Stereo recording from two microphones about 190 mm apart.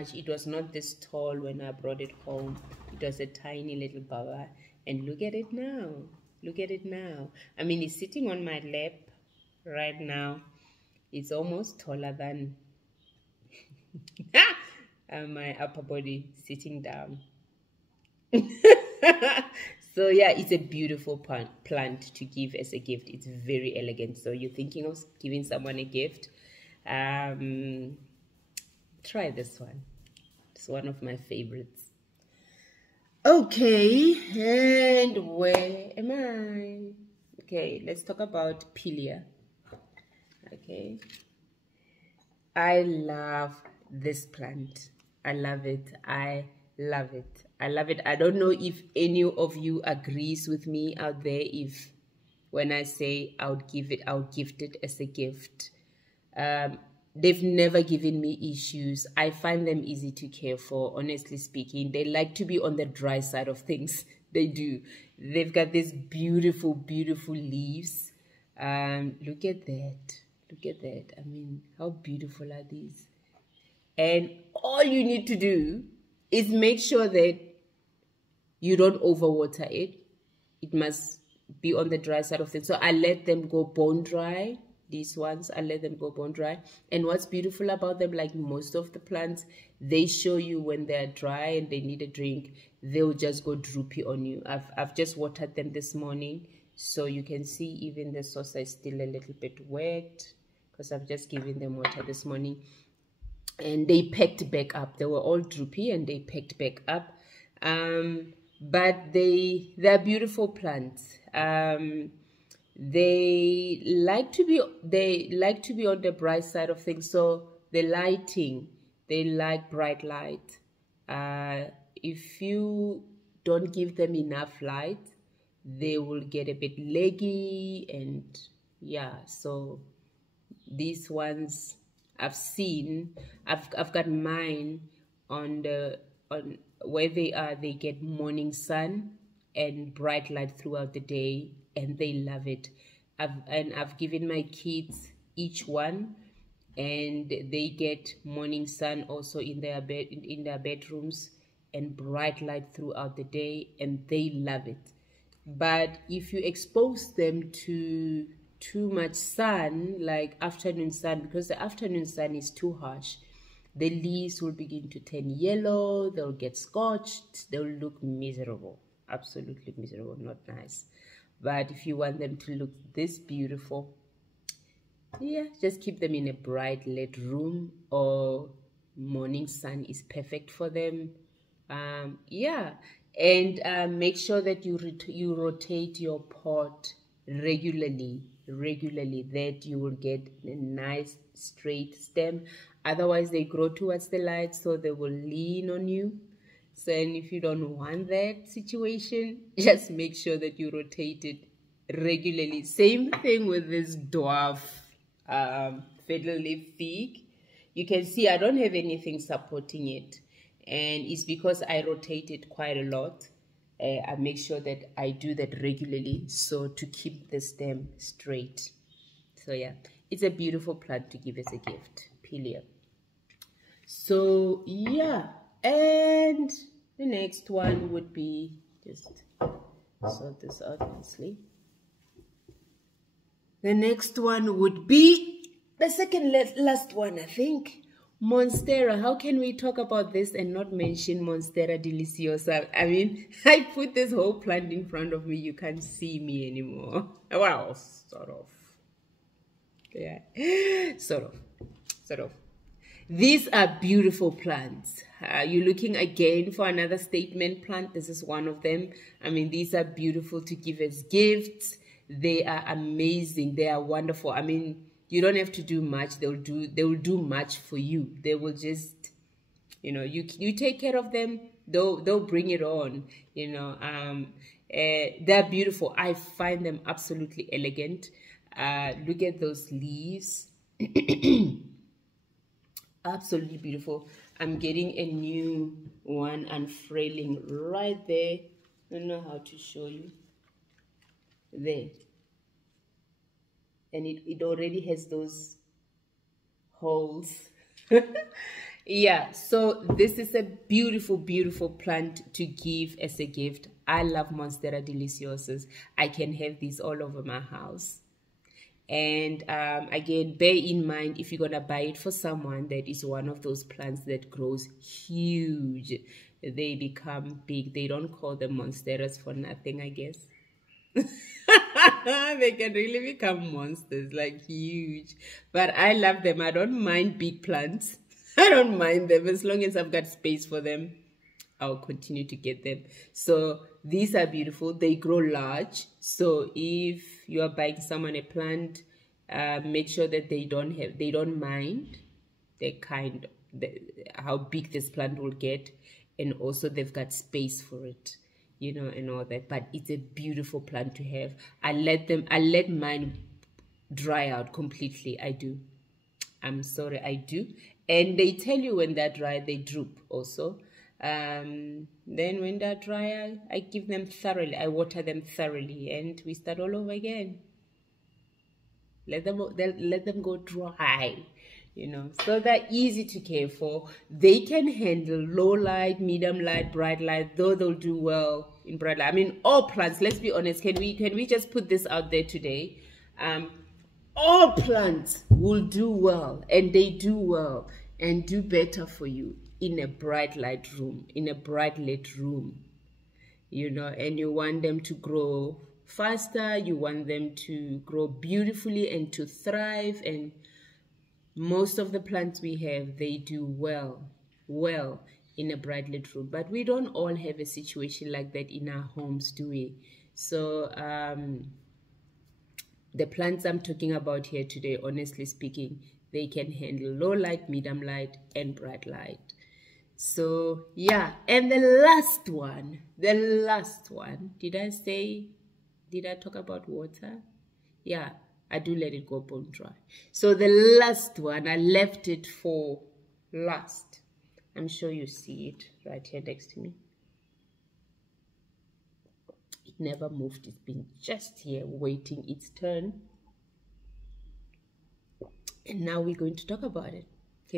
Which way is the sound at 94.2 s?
5° left (ahead or behind).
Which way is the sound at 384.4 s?
30° left (ahead or behind).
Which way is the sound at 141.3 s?
5° left (ahead or behind).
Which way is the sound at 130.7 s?
5° left (ahead or behind).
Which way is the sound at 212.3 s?
5° left (ahead or behind).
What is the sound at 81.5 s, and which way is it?
A woman's voice, 5° left (ahead or behind).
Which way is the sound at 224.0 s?
25° left (ahead or behind).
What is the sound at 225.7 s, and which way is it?
Speech, 10° left (ahead or behind).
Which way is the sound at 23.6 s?
5° left (ahead or behind).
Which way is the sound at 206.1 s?
5° left (ahead or behind).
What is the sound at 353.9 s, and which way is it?
Speech, 5° left (ahead or behind).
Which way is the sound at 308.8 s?
5° left (ahead or behind).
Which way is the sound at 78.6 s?
5° left (ahead or behind).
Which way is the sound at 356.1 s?
5° left (ahead or behind).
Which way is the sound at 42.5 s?
5° left (ahead or behind).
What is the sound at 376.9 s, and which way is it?
A man's voice, 5° left (ahead or behind).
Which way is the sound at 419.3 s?
60° right (ahead or behind).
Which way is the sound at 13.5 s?
5° left (ahead or behind).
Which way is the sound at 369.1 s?
5° left (ahead or behind).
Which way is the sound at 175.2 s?
5° left (ahead or behind).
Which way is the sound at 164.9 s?
5° left (ahead or behind).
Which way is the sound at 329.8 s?
5° left (ahead or behind).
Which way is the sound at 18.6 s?
5° left (ahead or behind).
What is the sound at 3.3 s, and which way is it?
Speech, 5° left (ahead or behind).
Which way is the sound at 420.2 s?
5° left (ahead or behind).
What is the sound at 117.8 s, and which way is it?
Speech, 5° left (ahead or behind).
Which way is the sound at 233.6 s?
5° left (ahead or behind).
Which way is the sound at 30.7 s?
5° left (ahead or behind).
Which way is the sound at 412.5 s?
5° left (ahead or behind).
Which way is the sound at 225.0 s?
25° left (ahead or behind).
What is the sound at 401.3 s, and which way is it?
A man's voice, 10° left (ahead or behind).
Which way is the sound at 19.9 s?
5° left (ahead or behind).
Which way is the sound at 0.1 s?
5° left (ahead or behind).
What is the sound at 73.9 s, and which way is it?
A woman's voice, 5° left (ahead or behind).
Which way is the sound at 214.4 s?
10° left (ahead or behind).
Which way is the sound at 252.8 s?
Centre (ahead or behind).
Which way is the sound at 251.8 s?
5° left (ahead or behind).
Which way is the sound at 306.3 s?
5° left (ahead or behind).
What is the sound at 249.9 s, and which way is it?
Speech, 5° left (ahead or behind).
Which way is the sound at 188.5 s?
5° left (ahead or behind).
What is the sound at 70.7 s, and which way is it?
A woman's voice, 5° left (ahead or behind).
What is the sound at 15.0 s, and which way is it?
Speech, 5° left (ahead or behind).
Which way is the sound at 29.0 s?
5° left (ahead or behind).